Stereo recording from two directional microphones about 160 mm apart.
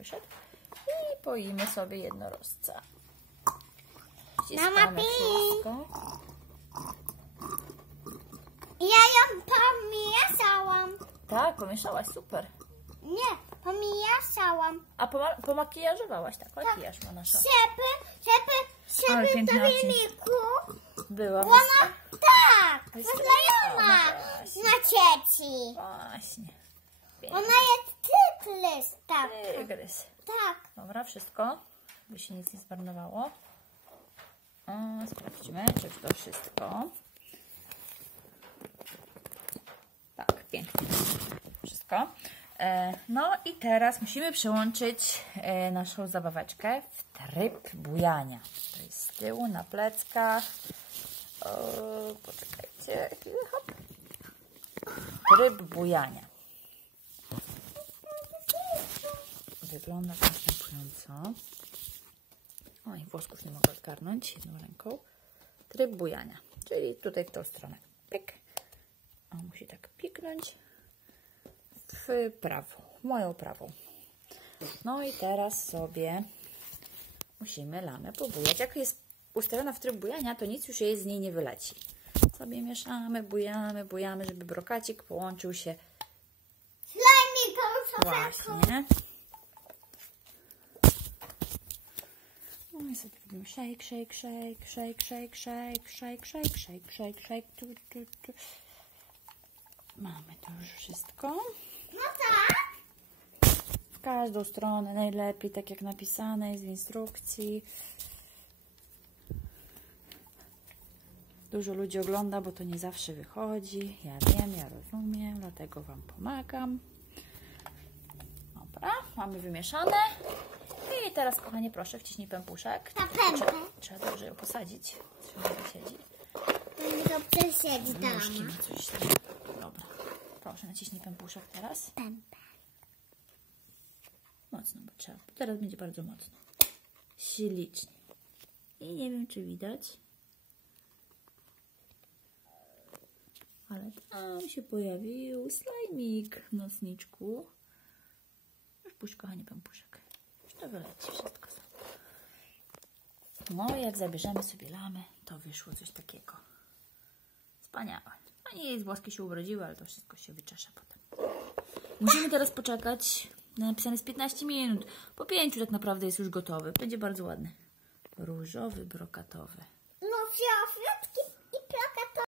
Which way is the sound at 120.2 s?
40° right (ahead or behind).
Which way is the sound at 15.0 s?
15° left (ahead or behind).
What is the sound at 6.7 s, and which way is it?
Biting, 25° right (ahead or behind).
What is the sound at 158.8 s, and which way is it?
Speech, 5° left (ahead or behind).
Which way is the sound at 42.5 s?
10° left (ahead or behind).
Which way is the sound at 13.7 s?
30° right (ahead or behind).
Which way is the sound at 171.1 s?
55° right (ahead or behind).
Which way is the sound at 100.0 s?
5° right (ahead or behind).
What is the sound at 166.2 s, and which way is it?
Speech, 20° left (ahead or behind).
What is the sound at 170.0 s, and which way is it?
Child singing, 55° right (ahead or behind).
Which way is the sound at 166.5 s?
10° left (ahead or behind).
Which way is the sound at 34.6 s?
10° left (ahead or behind).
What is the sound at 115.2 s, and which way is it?
A woman's voice, 10° right (ahead or behind).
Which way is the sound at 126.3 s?
25° right (ahead or behind).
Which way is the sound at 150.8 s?
10° right (ahead or behind).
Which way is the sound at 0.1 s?
10° left (ahead or behind).